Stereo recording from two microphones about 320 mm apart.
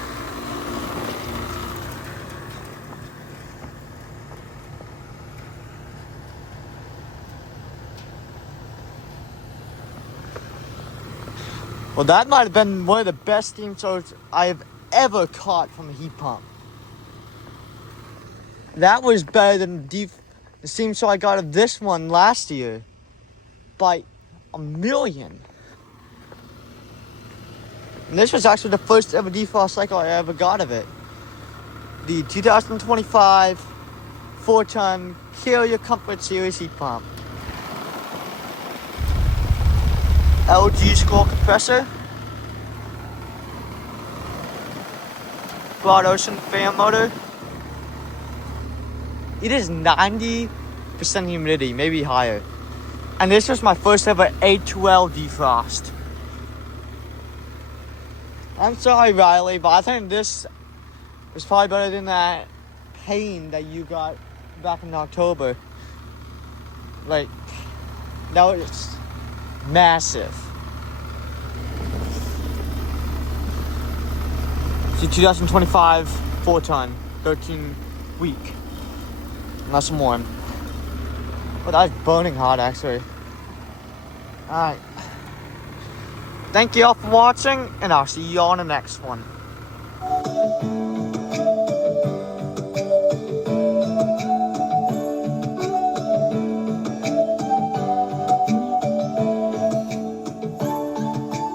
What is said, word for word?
Well, that might have been one of the best steam toads I have ever caught from a heat pump. That was better than the, the steam toad I got of this one last year by a million. And this was actually the first ever defrost cycle I ever got of it. The two thousand twenty-five four ton Carrier Comfort Series heat pump. L G scroll compressor. Broad Ocean fan motor. It is ninety percent humidity, maybe higher. And this was my first ever A two L defrost. I'm sorry, Riley, but I think this was probably better than that pain that you got back in October. Like, that was massive. It's a twenty twenty-five four ton, thirteen week. Nice and warm. But that's burning hot, actually. Alright. Thank you all for watching, and I'll see you all in the next one.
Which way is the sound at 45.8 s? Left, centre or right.
Centre.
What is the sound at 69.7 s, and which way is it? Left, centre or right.
Speech, centre.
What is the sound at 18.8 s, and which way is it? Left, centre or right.
Speech, centre.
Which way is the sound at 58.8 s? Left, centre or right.
Left.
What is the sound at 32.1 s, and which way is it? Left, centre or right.
Speech, centre.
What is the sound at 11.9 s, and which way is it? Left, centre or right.
Speech, centre.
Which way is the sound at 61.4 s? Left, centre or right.
Centre.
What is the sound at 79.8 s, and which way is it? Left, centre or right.
Speech, centre.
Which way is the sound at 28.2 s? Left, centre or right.
Centre.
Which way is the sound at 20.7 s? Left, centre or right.
Centre.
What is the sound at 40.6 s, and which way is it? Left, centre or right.
Speech, centre.